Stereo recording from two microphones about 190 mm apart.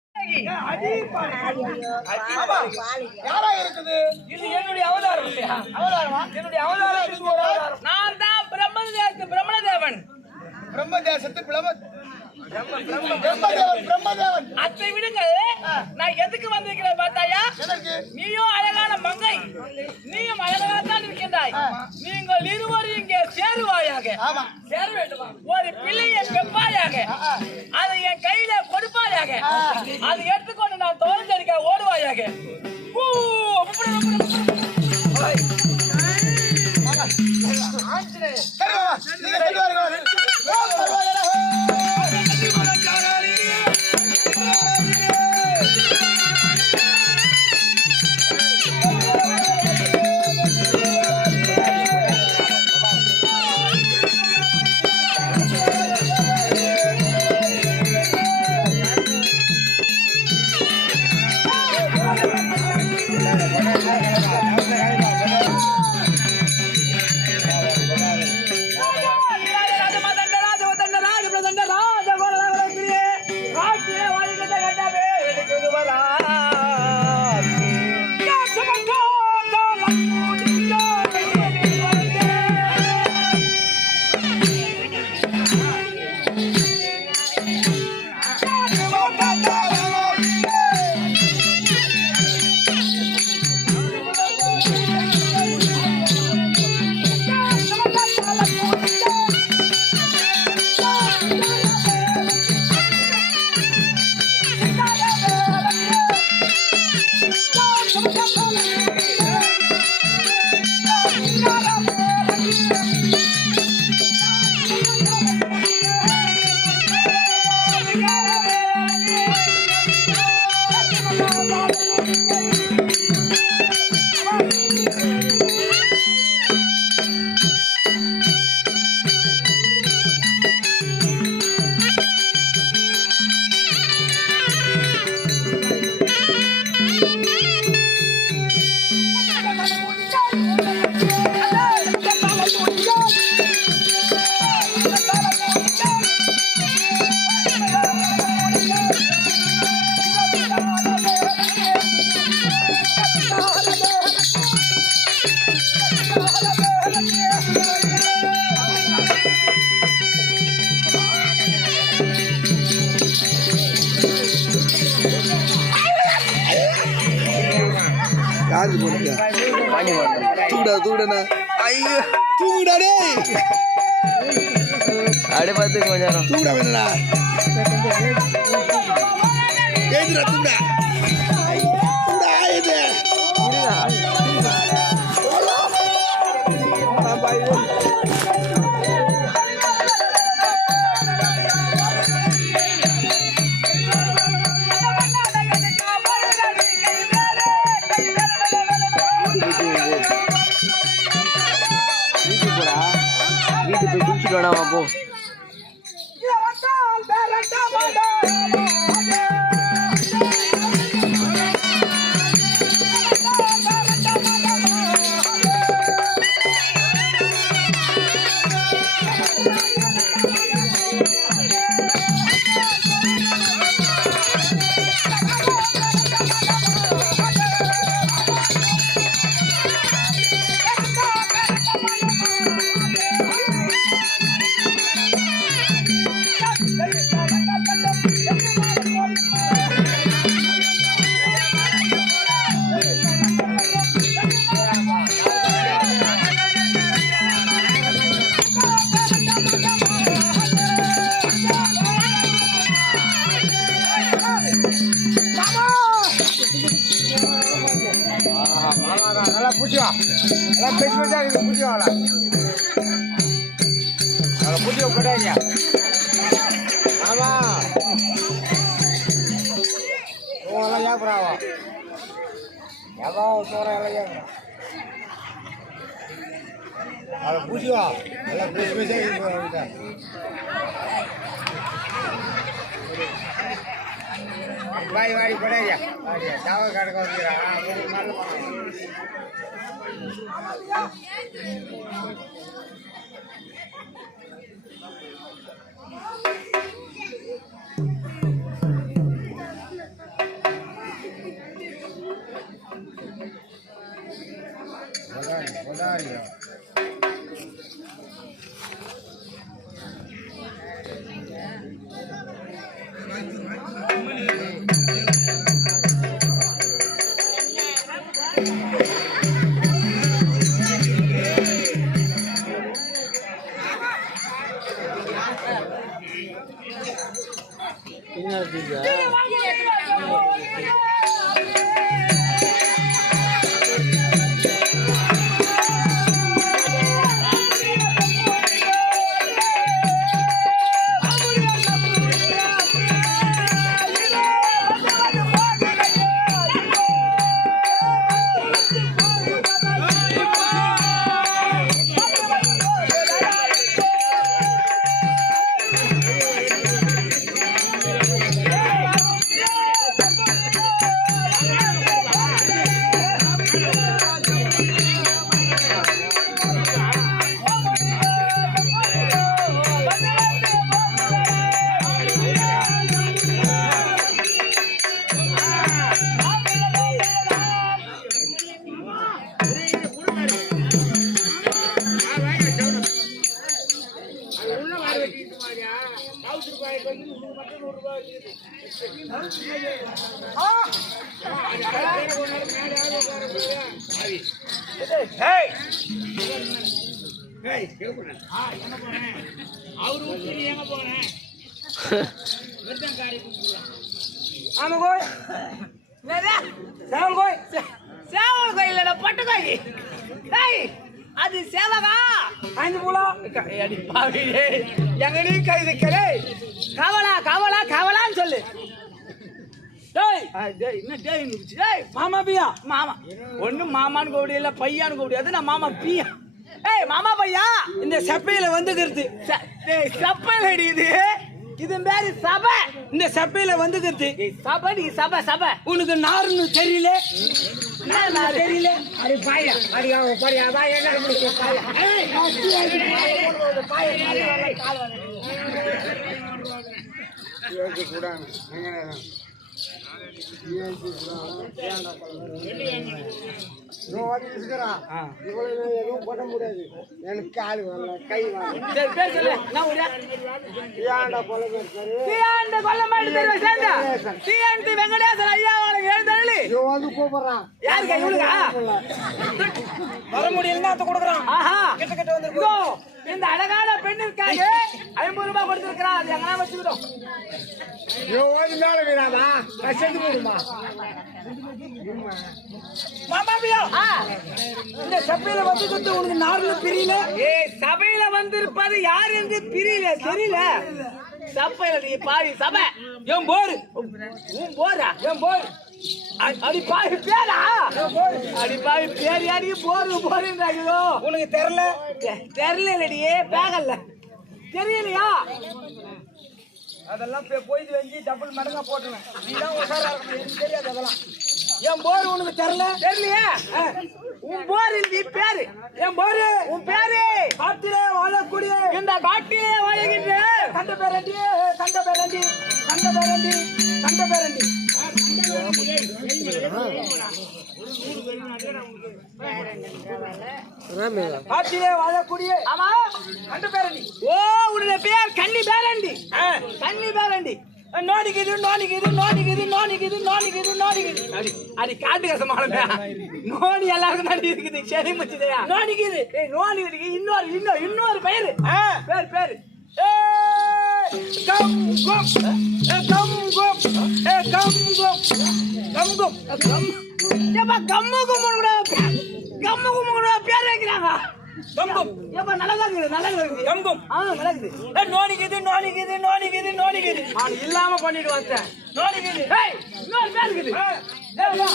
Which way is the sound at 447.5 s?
10° left (ahead or behind).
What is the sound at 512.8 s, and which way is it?
Speech, 25° right (ahead or behind).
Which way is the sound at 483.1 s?
5° left (ahead or behind).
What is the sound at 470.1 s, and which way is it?
A man's voice, 5° left (ahead or behind).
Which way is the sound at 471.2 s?
20° right (ahead or behind).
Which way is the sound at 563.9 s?
5° left (ahead or behind).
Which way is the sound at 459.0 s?
20° right (ahead or behind).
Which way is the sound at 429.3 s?
25° right (ahead or behind).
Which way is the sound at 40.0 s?
Centre (ahead or behind).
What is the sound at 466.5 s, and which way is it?
Speech, 25° left (ahead or behind).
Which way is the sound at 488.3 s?
35° right (ahead or behind).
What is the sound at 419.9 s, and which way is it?
Speech, centre (ahead or behind).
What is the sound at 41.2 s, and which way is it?
Music, 15° left (ahead or behind).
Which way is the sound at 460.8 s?
5° right (ahead or behind).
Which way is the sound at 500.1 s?
10° left (ahead or behind).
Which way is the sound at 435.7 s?
15° left (ahead or behind).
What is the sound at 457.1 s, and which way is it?
Speech, centre (ahead or behind).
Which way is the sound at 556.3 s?
20° left (ahead or behind).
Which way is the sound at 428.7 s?
Centre (ahead or behind).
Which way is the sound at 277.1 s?
35° right (ahead or behind).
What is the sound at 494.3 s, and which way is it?
Speech, 15° left (ahead or behind).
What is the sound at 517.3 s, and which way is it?
Speech, 15° left (ahead or behind).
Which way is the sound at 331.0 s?
50° right (ahead or behind).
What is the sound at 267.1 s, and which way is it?
Music, 25° right (ahead or behind).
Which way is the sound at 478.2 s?
55° left (ahead or behind).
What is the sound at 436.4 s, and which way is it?
A man's voice, 25° left (ahead or behind).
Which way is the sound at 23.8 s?
Centre (ahead or behind).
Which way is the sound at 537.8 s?
30° right (ahead or behind).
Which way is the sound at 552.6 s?
20° right (ahead or behind).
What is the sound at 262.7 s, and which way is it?
Music, 55° left (ahead or behind).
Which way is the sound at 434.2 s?
20° right (ahead or behind).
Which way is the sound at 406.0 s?
25° right (ahead or behind).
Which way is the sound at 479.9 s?
30° left (ahead or behind).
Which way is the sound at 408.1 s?
25° right (ahead or behind).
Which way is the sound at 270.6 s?
30° right (ahead or behind).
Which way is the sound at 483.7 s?
20° right (ahead or behind).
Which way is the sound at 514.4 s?
20° right (ahead or behind).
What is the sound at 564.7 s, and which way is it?
A man's voice, 20° right (ahead or behind).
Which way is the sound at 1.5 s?
Centre (ahead or behind).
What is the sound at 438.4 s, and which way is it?
A man's voice, 50° left (ahead or behind).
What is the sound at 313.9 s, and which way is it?
Music, 65° right (ahead or behind).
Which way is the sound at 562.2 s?
15° left (ahead or behind).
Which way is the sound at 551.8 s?
15° right (ahead or behind).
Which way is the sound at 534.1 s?
10° right (ahead or behind).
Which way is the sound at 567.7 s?
5° left (ahead or behind).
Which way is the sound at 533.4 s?
5° left (ahead or behind).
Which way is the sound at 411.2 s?
25° right (ahead or behind).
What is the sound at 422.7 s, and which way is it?
A man's voice, 25° right (ahead or behind).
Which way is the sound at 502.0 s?
5° left (ahead or behind).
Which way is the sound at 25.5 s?
5° left (ahead or behind).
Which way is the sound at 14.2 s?
Centre (ahead or behind).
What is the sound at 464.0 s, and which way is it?
A man's voice, 25° right (ahead or behind).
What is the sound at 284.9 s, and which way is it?
A man's voice, 55° right (ahead or behind).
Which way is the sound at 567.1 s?
20° left (ahead or behind).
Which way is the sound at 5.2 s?
25° left (ahead or behind).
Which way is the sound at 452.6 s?
30° left (ahead or behind).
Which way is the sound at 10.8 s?
25° right (ahead or behind).